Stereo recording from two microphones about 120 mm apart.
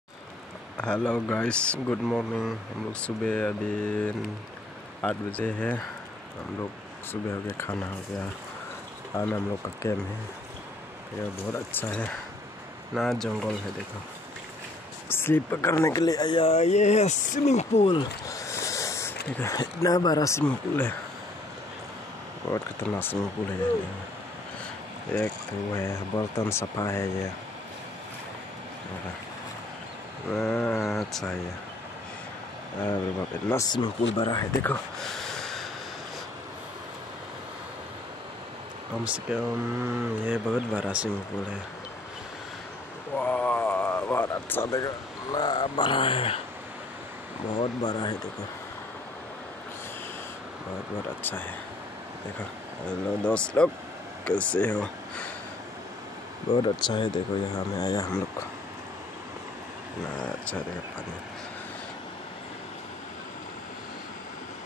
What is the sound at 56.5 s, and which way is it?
Speech, 40° left (ahead or behind).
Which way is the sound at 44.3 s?
25° left (ahead or behind).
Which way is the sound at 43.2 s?
10° left (ahead or behind).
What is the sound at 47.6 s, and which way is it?
Speech, 35° left (ahead or behind).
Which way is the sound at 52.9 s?
10° left (ahead or behind).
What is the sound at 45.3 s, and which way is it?
Speech, 35° left (ahead or behind).